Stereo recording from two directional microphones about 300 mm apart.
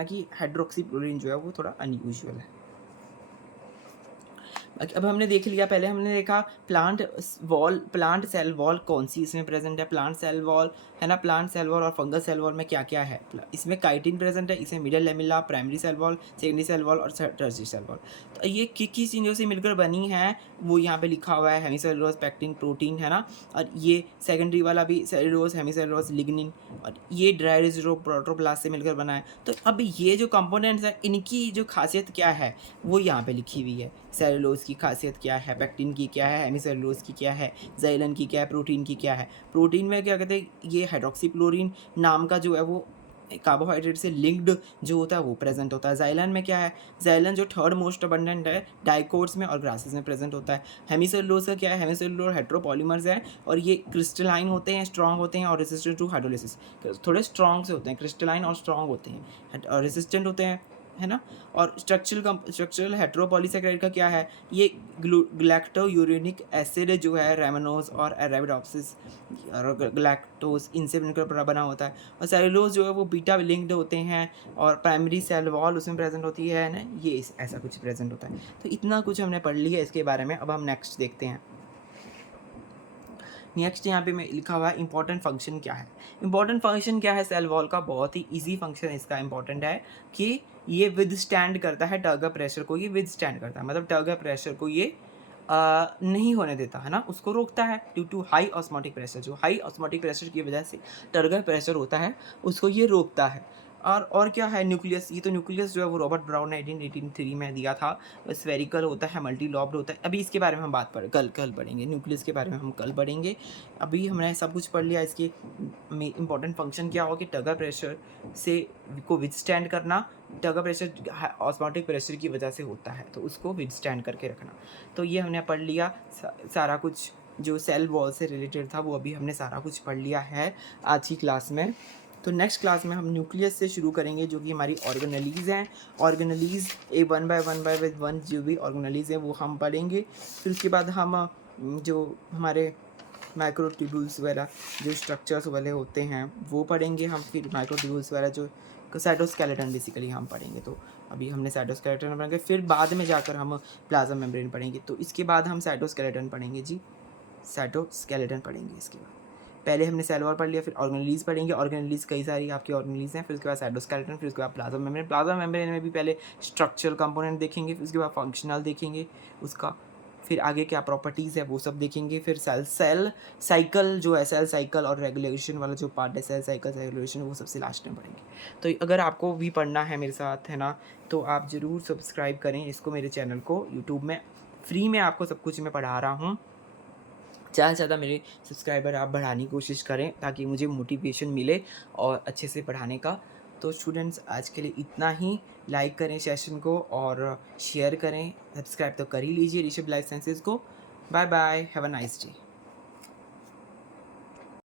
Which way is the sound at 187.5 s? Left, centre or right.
Centre.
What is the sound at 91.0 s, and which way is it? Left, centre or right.
Speech, centre.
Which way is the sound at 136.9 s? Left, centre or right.
Centre.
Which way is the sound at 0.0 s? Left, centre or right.
Centre.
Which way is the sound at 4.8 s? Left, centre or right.
Centre.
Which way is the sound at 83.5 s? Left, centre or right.
Centre.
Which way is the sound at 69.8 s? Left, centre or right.
Centre.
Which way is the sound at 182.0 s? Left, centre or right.
Centre.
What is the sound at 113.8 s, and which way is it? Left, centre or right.
Speech, centre.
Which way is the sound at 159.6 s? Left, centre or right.
Centre.